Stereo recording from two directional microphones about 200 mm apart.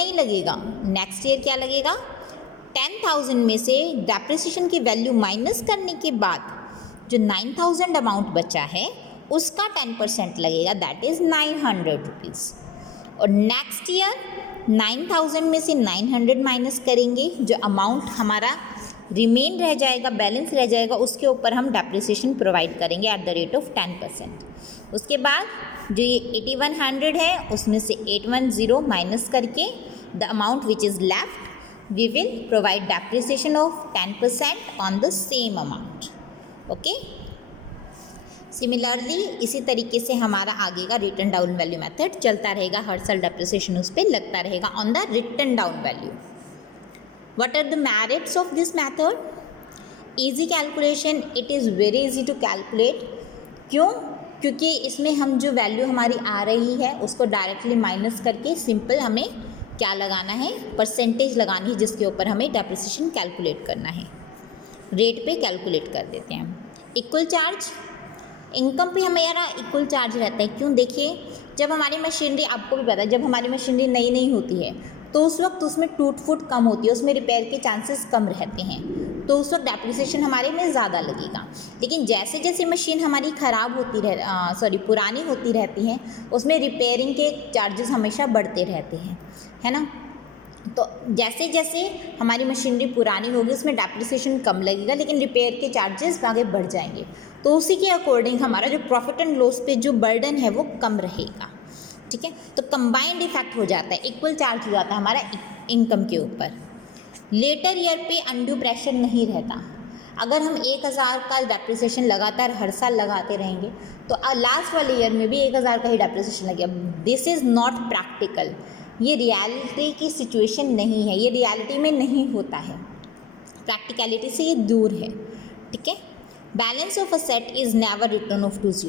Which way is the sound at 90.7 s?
20° left (ahead or behind).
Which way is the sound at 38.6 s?
20° left (ahead or behind).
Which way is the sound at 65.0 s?
25° left (ahead or behind).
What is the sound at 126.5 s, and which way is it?
A woman's voice, 20° left (ahead or behind).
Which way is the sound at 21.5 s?
5° left (ahead or behind).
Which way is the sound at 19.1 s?
10° left (ahead or behind).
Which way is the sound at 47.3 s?
20° left (ahead or behind).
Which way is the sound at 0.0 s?
20° left (ahead or behind).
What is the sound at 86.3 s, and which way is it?
A woman's voice, 15° left (ahead or behind).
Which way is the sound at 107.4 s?
25° left (ahead or behind).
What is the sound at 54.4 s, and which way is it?
A woman's voice, 20° left (ahead or behind).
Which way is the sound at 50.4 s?
25° left (ahead or behind).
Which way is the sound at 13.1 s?
20° left (ahead or behind).